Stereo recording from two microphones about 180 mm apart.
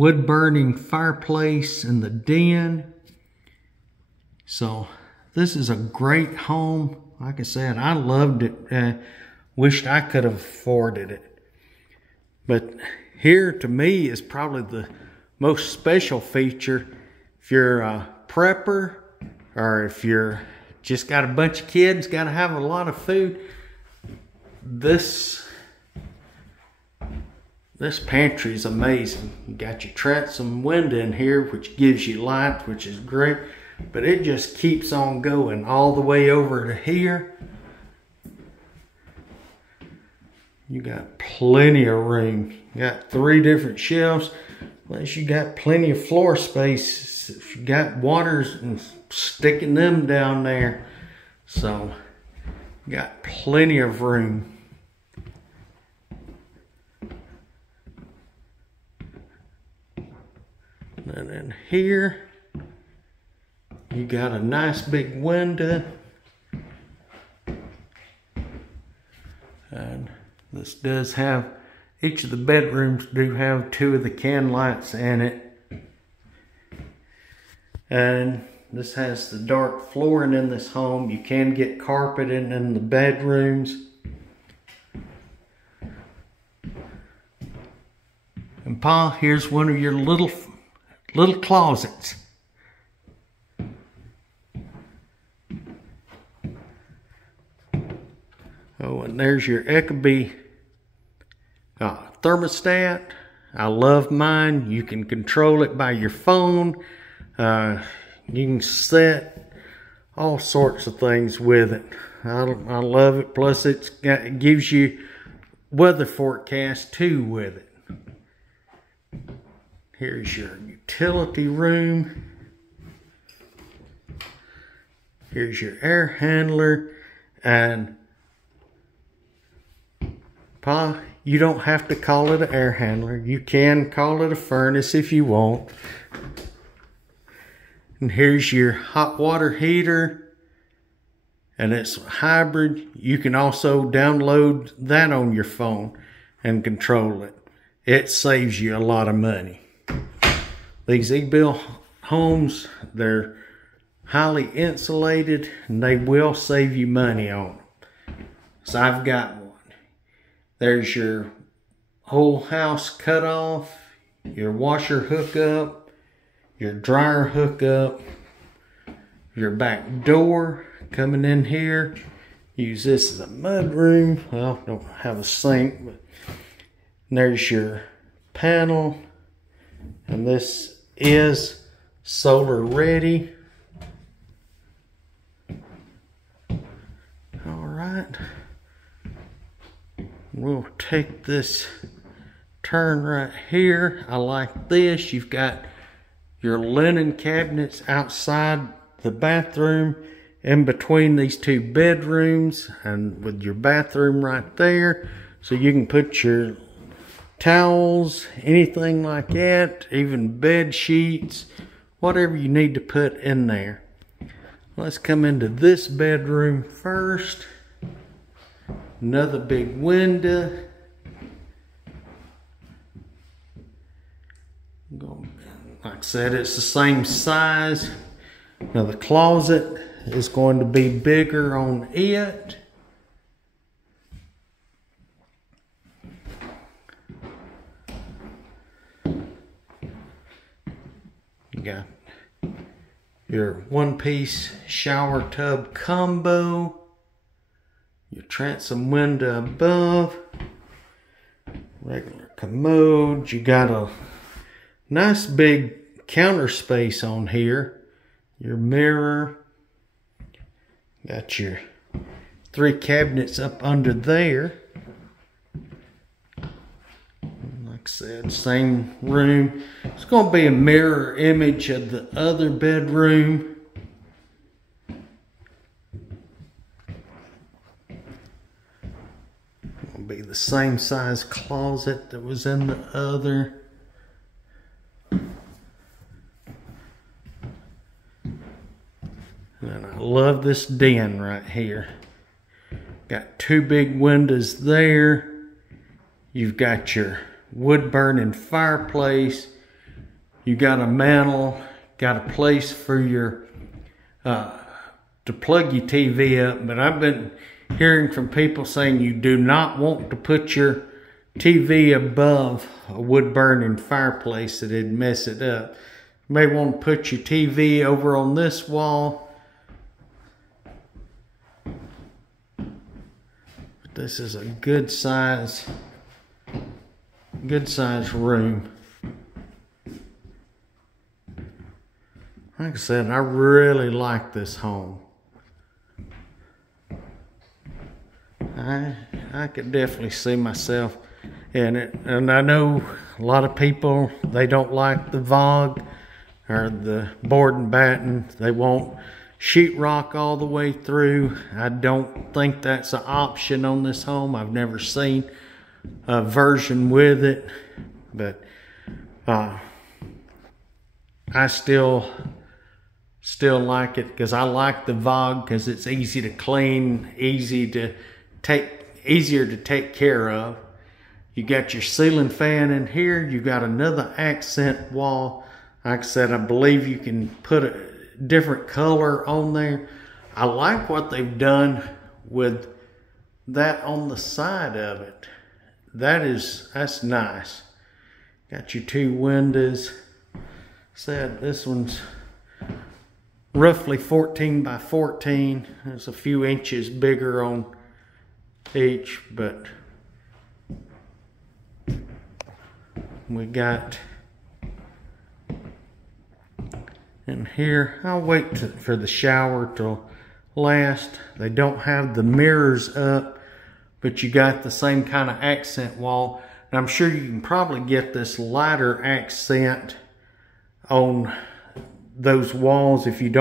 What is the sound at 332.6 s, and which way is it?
A man's voice, 5° right (ahead or behind).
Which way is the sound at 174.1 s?
Centre (ahead or behind).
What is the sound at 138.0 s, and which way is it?
Speech, centre (ahead or behind).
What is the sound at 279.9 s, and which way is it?
Speech, 5° left (ahead or behind).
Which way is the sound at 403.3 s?
5° right (ahead or behind).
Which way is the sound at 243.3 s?
5° right (ahead or behind).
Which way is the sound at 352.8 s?
5° right (ahead or behind).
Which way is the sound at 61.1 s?
5° right (ahead or behind).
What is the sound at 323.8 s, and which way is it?
Speech, 5° left (ahead or behind).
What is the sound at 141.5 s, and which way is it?
Speech, centre (ahead or behind).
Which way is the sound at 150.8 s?
5° right (ahead or behind).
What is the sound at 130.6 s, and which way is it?
Speech, 10° right (ahead or behind).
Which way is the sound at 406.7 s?
5° right (ahead or behind).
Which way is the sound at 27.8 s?
5° right (ahead or behind).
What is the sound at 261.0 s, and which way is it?
Speech, centre (ahead or behind).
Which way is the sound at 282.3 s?
Centre (ahead or behind).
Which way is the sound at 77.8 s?
10° right (ahead or behind).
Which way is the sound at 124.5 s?
25° right (ahead or behind).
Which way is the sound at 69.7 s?
5° right (ahead or behind).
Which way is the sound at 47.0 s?
10° right (ahead or behind).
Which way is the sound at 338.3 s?
Centre (ahead or behind).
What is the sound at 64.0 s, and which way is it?
A man's voice, 5° right (ahead or behind).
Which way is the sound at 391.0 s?
Centre (ahead or behind).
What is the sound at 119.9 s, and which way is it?
Speech, 10° right (ahead or behind).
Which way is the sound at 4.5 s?
5° right (ahead or behind).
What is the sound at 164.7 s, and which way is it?
Speech, 5° right (ahead or behind).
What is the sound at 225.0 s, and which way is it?
Speech, 5° right (ahead or behind).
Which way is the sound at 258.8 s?
Centre (ahead or behind).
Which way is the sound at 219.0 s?
Centre (ahead or behind).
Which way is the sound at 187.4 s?
10° right (ahead or behind).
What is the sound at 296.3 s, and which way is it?
Speech, 5° right (ahead or behind).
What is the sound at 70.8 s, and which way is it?
Speech, 10° right (ahead or behind).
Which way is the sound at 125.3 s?
15° right (ahead or behind).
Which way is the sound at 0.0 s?
5° right (ahead or behind).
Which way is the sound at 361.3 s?
10° right (ahead or behind).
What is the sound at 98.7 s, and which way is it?
Speech, 5° right (ahead or behind).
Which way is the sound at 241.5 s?
5° right (ahead or behind).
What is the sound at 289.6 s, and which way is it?
Speech, centre (ahead or behind).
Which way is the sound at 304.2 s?
5° right (ahead or behind).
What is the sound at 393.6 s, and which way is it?
A man's voice, centre (ahead or behind).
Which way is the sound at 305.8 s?
5° right (ahead or behind).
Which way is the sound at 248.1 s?
Centre (ahead or behind).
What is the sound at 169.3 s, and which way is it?
Speech, 5° right (ahead or behind).